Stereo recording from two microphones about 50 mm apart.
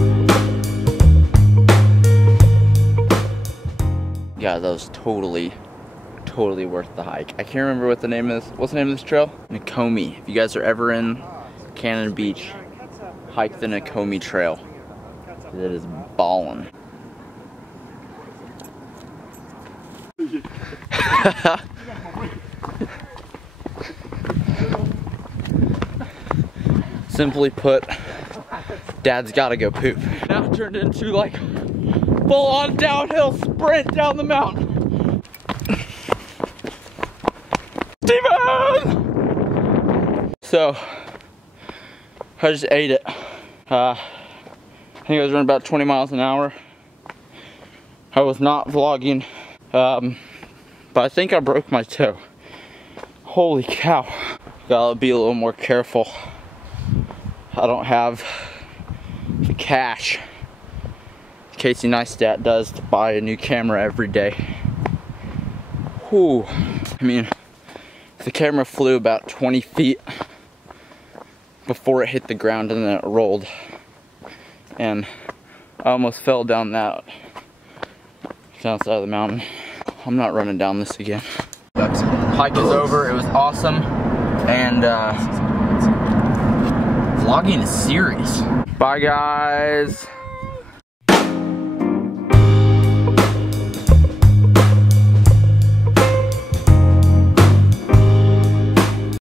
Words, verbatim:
Yeah, that was totally, totally worth the hike. I can't remember what the name is. What's the name of this trail? Nakomi. If you guys are ever in Cannon Beach, hike the Nakomi Trail. It is ballin'. Simply put, Dad's gotta go poop. Now turned into like full on downhill sprint down the mountain. Steven! So, I just ate it. Uh, I think I was running about twenty miles an hour. I was not vlogging, um, but I think I broke my toe. Holy cow. Gotta be a little more careful. I don't have the cash Casey Neistat does to buy a new camera every day. Whew. I mean, the camera flew about twenty feet before it hit the ground and then it rolled. And I almost fell down that downside of the mountain. I'm not running down this again. Hike is over, it was awesome. And uh, vlogging is serious. Bye guys.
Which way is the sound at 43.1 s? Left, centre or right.
Centre.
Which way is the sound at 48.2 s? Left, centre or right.
Right.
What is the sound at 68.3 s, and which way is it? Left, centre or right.
Speech, centre.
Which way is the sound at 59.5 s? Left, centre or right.
Centre.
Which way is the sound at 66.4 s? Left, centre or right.
Right.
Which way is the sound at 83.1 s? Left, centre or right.
Right.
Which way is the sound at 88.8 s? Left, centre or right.
Left.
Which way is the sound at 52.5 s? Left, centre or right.
Centre.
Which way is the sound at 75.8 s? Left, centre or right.
Left.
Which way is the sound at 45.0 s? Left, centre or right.
Right.